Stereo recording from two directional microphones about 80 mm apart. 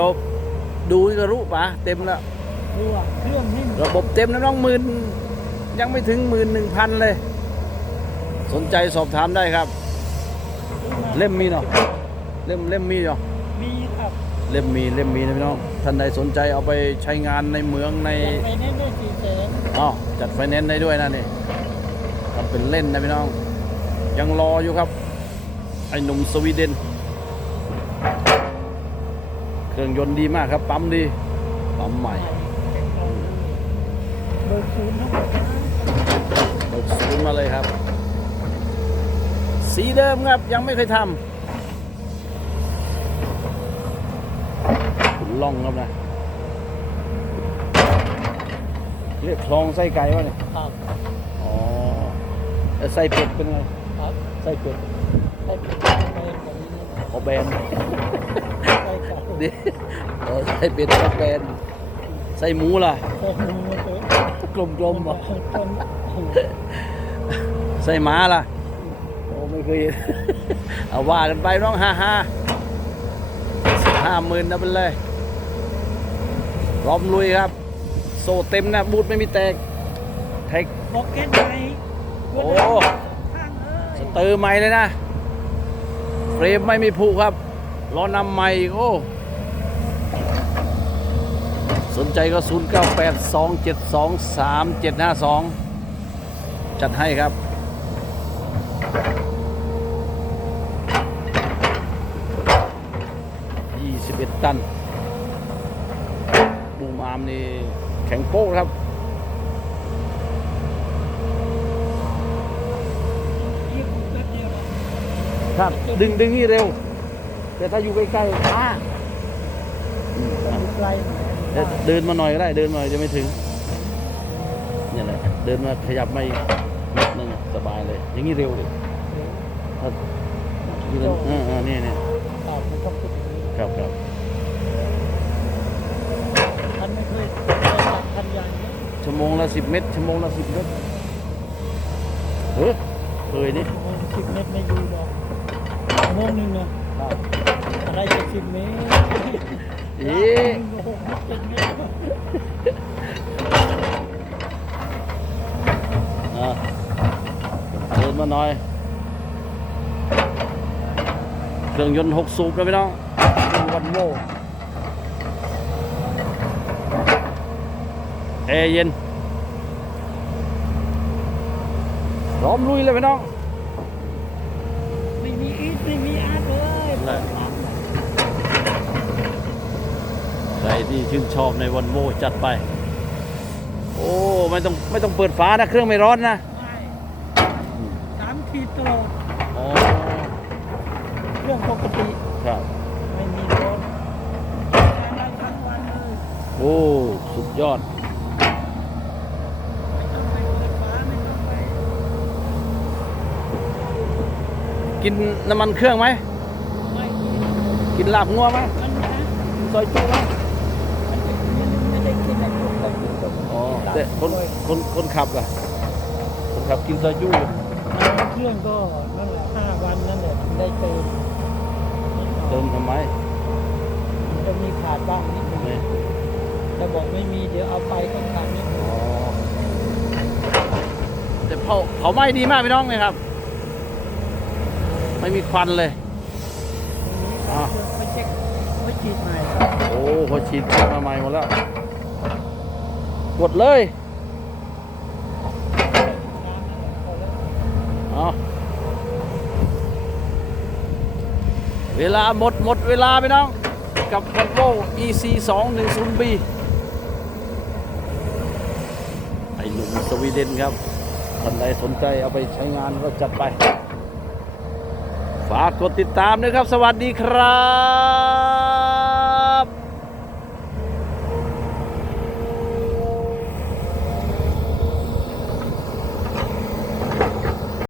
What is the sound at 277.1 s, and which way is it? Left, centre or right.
Vehicle, right.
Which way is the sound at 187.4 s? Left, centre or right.
Left.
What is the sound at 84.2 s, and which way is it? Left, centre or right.
Speech, centre.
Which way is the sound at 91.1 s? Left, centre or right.
Left.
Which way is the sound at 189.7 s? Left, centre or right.
Centre.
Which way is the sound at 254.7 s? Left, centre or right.
Centre.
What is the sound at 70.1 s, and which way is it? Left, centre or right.
Speech, centre.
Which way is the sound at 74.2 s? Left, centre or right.
Left.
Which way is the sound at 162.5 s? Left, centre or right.
Centre.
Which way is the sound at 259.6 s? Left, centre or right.
Centre.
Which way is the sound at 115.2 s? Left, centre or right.
Centre.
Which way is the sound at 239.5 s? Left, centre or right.
Left.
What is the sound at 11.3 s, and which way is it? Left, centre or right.
Speech, left.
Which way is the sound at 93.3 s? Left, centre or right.
Centre.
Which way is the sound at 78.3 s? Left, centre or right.
Left.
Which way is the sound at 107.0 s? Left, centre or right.
Centre.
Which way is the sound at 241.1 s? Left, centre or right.
Right.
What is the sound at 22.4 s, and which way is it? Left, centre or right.
Speech, left.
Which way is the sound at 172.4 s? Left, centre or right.
Right.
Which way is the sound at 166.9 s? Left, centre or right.
Left.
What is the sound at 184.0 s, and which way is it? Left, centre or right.
Speech, centre.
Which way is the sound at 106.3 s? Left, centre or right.
Centre.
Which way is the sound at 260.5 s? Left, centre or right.
Centre.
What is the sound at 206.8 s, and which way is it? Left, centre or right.
Vehicle, right.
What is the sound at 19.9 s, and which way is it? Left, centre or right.
Speech, left.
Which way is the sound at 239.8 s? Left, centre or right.
Left.